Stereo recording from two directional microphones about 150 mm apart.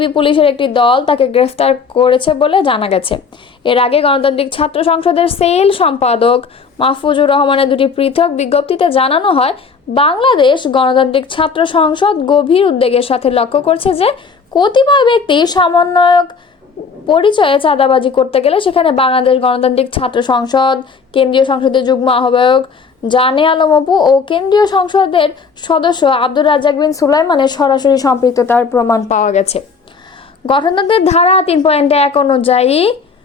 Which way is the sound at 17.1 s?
35° left (ahead or behind).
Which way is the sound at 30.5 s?
35° left (ahead or behind).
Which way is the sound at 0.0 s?
35° left (ahead or behind).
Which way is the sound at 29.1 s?
55° left (ahead or behind).